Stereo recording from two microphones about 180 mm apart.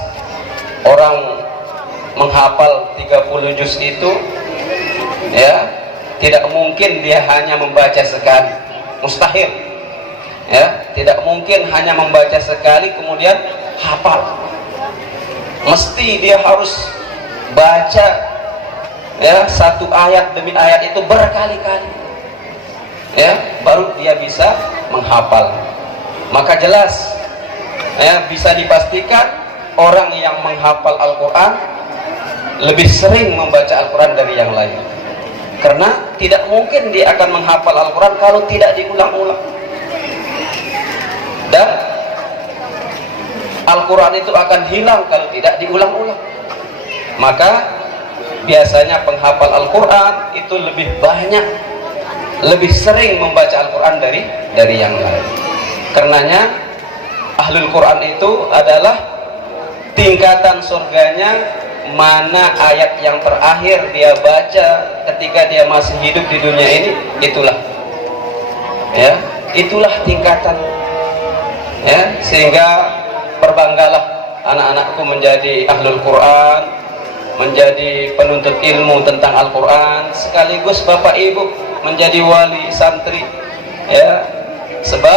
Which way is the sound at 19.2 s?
30° right (ahead or behind).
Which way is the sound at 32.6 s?
30° right (ahead or behind).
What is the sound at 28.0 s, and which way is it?
A woman's voice, 30° right (ahead or behind).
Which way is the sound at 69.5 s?
30° right (ahead or behind).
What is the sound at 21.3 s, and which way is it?
A man's voice, 30° right (ahead or behind).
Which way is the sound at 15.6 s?
30° right (ahead or behind).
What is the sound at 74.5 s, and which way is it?
Speech, 30° right (ahead or behind).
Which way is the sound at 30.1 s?
30° right (ahead or behind).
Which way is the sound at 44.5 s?
30° right (ahead or behind).